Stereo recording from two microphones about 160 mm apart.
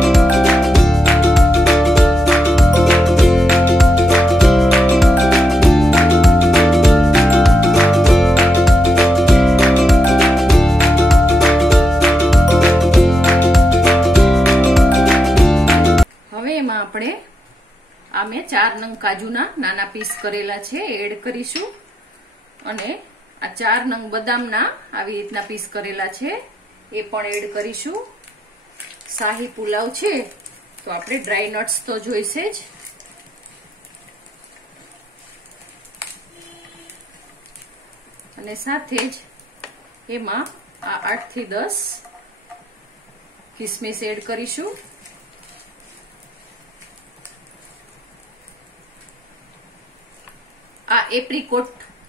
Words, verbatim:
આપણે આ મેં ચાર નંગ કાજુના નાના પીસ કરેલા છે એડ કરીશું અને આ ચાર નંગ બદામના આવી રીતના પીસ કરેલા છે એ પણ એડ કરીશું. શાહી પુલાવ છે તો આપણે ડ્રાય નટ્સ તો જોઈશે જ. અને સાથે જ એમાં આ આઠ થી દસ કિસમિસ એડ કરીશું. આ એપ્રિકોટ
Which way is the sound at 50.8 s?
60° right (ahead or behind).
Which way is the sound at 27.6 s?
75° right (ahead or behind).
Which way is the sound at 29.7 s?
65° right (ahead or behind).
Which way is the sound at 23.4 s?
75° right (ahead or behind).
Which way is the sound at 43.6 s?
65° right (ahead or behind).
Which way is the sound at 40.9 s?
70° right (ahead or behind).